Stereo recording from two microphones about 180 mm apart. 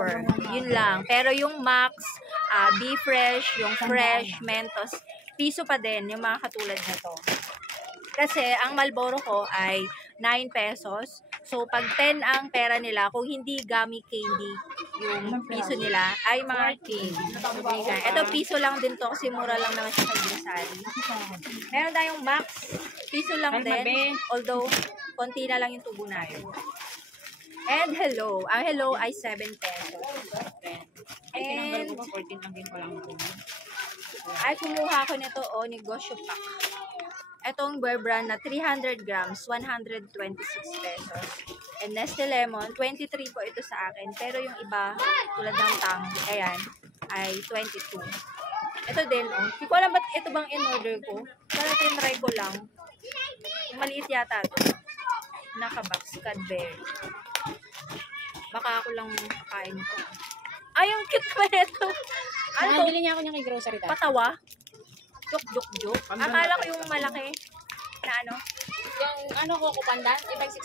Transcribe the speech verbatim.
Yun lang. Pero yung Max, uh, Be Fresh, yung Fresh, Mentos, piso pa din yung mga katulad nito. Kasi ang Marlboro ko ay nine pesos. So pag ten ang pera nila, kung hindi gummy candy yung piso nila, ay mga candy. Ito piso lang din to kasi mura lang naman siya kay Grocery. Meron tayong Max, piso lang din. Although konti na lang yung tubo na yun. And hello. Ang hello ay seven pesos. And ay kumuha ko nito o oh, negosyo pack. Etong Bear Brand na three hundred grams, one hundred twenty-six pesos. And Nestle Lemon, twenty-three po ito sa akin. Pero yung iba, tulad ng Tang, ayan, ay twenty-two. Ito din, oh. Hindi ko alam ba't ito bang in-order ko. Para tinry ko lang. Maliit yata ito. Naka-box, Cadbury. Baka ako lang kain ito. Ay, yung cute pa ito. Ano? Nabili niya ako niya kay grocery dati. Patawa? Jok, jok, jok. Akala ko yung malaki na ano? Yung ano ko, kupandan?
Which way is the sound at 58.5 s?
Centre (ahead or behind).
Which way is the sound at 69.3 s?
65° right (ahead or behind).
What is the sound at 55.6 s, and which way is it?
Speech, 5° right (ahead or behind).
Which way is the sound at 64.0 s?
Centre (ahead or behind).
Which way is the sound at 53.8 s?
5° right (ahead or behind).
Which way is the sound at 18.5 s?
Centre (ahead or behind).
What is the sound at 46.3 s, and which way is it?
Speech, 5° left (ahead or behind).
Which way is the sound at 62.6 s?
60° right (ahead or behind).